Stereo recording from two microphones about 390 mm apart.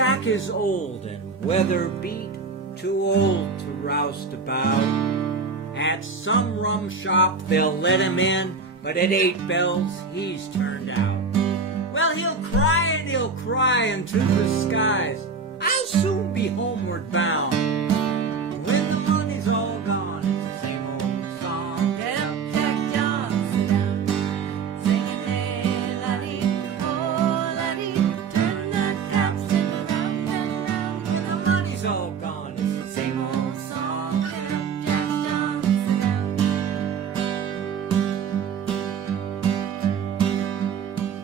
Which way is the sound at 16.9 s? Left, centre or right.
Left.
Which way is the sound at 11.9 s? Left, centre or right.
Left.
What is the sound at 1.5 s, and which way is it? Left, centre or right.
Music, centre.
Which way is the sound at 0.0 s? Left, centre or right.
Left.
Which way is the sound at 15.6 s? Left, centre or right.
Centre.